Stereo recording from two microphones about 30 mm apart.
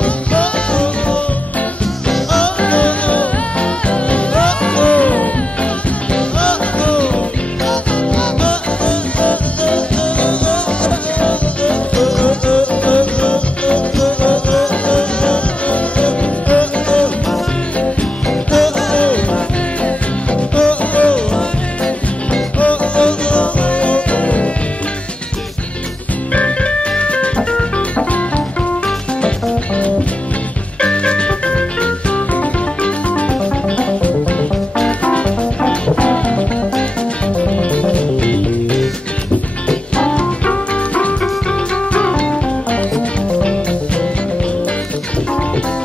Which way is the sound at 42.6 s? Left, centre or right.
Left.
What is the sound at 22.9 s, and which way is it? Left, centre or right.
Music, left.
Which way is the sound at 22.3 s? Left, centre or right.
Left.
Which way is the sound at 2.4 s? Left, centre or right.
Left.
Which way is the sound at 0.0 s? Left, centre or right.
Left.